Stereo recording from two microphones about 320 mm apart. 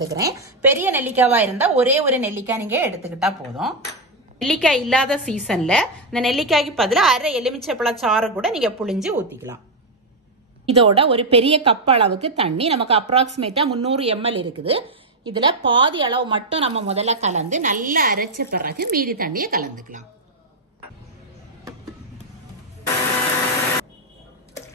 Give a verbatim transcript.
எடுத்துக்கிறேன். பெரிய நெல்லிக்காவா இருந்தா ஒரே ஒரு நெல்லிக்காய் நீங்க எடுத்துக்கிட்டா போதும். நெல்லிக்காய் இல்லாத சீசன்ல இந்த நெல்லிக்காய்க்கு பதிலா அரை எலுமிச்சைப்பழ சாறு கூட நீங்க புளிஞ்சு ஊத்திக்கலாம். இதோட ஒரு பெரிய கப் அளவுக்கு தண்ணி நமக்கு அப்ராக்சிமேட்டா முன்னூறு எம்எல் இருக்குது. இதுல பாதி அளவு மட்டும் நம்ம முதல்ல கலந்து நல்லா அரைச்ச பிறகு மீதி தண்ணியை கலந்துக்கலாம்.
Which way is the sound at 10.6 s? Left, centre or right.
Centre.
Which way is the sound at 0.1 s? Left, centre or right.
Centre.